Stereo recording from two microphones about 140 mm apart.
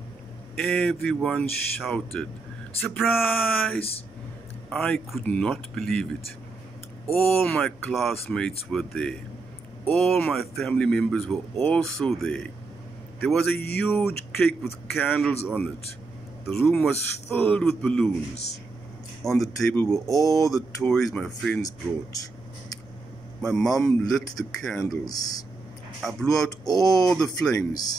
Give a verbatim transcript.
Everyone shouted, "Surprise!" I could not believe it. All my classmates were there. All my family members were also there. There was a huge cake with candles on it. The room was filled with balloons. On the table were all the toys my friends brought. My mum lit the candles. I blew out all the flames.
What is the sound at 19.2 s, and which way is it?
A man's voice, centre (ahead or behind).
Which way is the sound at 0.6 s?
10° left (ahead or behind).